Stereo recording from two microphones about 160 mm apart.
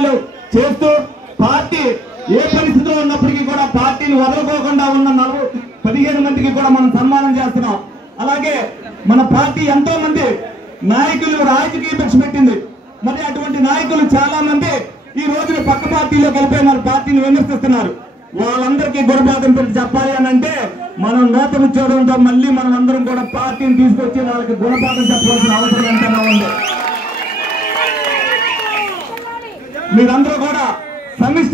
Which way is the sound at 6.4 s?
30° right (ahead or behind).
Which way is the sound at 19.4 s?
10° right (ahead or behind).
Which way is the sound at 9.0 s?
30° right (ahead or behind).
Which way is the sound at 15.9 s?
35° right (ahead or behind).